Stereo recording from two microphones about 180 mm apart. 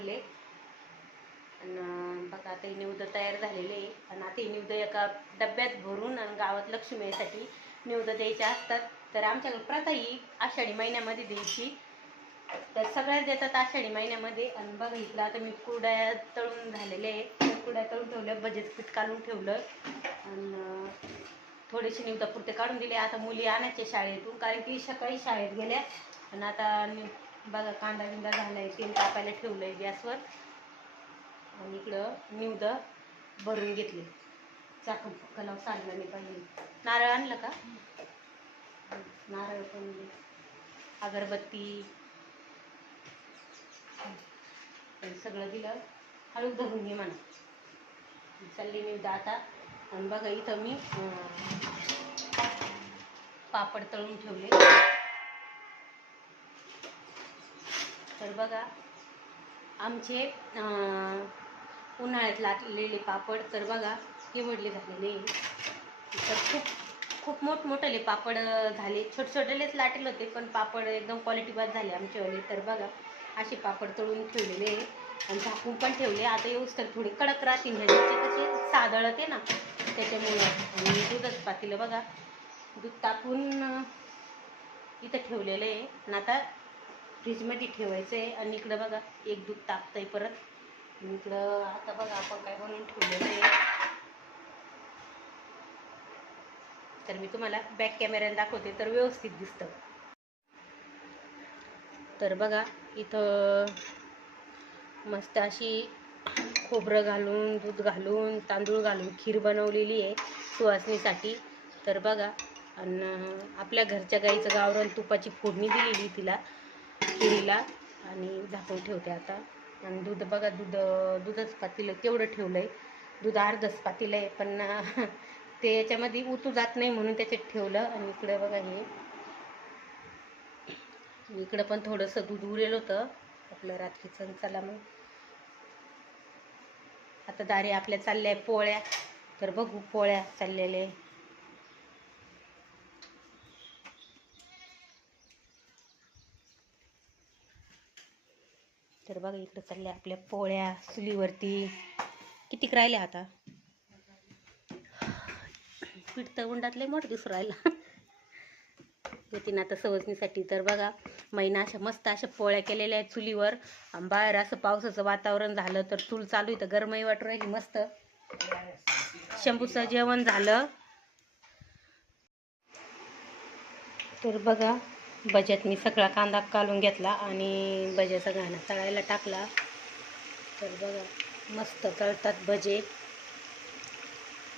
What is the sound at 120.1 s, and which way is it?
A woman's voice, 15° right (ahead or behind).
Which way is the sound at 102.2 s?
30° right (ahead or behind).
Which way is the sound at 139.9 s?
15° right (ahead or behind).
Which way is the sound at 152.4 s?
30° right (ahead or behind).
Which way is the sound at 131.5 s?
20° right (ahead or behind).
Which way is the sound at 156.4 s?
20° right (ahead or behind).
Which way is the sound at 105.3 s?
30° right (ahead or behind).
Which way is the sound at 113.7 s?
30° right (ahead or behind).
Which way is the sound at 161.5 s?
10° right (ahead or behind).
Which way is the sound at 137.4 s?
20° right (ahead or behind).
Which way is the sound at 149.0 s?
15° right (ahead or behind).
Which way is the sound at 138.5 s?
15° right (ahead or behind).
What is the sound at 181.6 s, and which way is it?
Speech, 15° left (ahead or behind).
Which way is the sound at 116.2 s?
30° right (ahead or behind).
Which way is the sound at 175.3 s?
Centre (ahead or behind).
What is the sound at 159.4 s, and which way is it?
Speech, 20° right (ahead or behind).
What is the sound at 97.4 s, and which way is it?
A woman's voice, 10° right (ahead or behind).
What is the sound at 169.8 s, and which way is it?
Speech, 10° right (ahead or behind).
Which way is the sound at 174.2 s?
10° left (ahead or behind).